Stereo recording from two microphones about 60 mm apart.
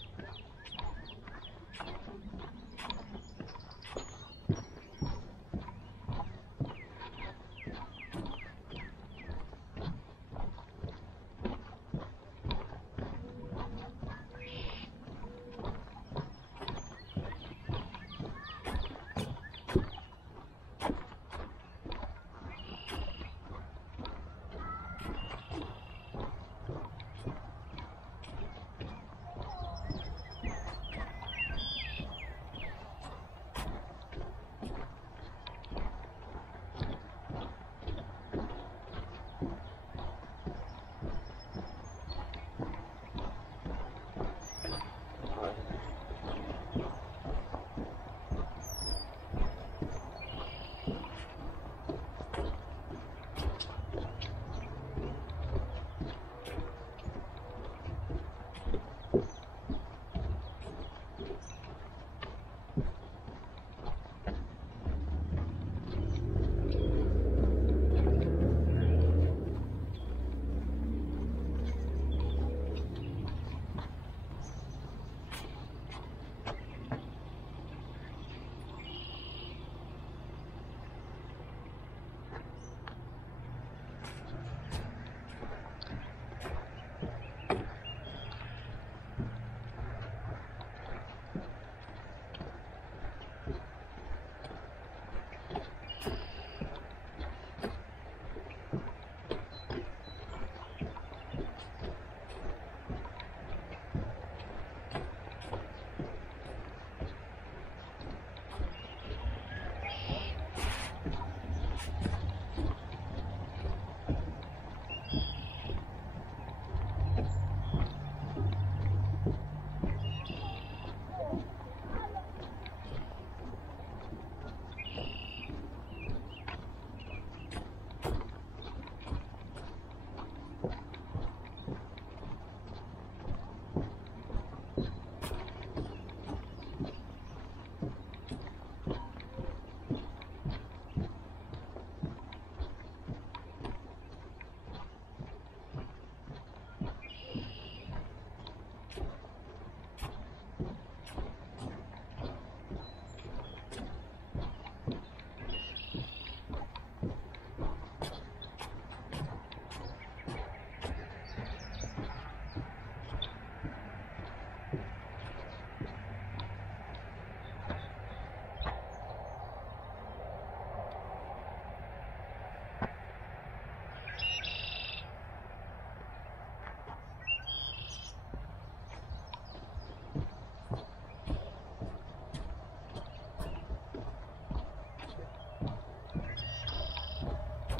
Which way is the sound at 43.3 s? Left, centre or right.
Left.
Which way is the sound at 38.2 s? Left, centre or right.
Left.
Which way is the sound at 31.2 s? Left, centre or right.
Centre.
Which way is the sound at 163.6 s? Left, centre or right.
Left.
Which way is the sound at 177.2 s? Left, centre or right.
Left.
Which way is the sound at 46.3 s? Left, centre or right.
Left.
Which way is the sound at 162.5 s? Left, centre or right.
Left.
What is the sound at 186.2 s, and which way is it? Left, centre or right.
Music, left.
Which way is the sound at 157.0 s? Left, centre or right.
Left.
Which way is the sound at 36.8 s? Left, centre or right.
Centre.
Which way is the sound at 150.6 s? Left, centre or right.
Left.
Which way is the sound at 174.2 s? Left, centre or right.
Centre.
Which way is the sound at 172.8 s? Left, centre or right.
Left.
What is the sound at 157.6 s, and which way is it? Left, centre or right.
Vehicle, left.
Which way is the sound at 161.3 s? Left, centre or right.
Centre.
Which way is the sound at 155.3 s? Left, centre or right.
Right.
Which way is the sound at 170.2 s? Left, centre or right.
Right.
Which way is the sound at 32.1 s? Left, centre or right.
Right.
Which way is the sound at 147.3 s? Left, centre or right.
Left.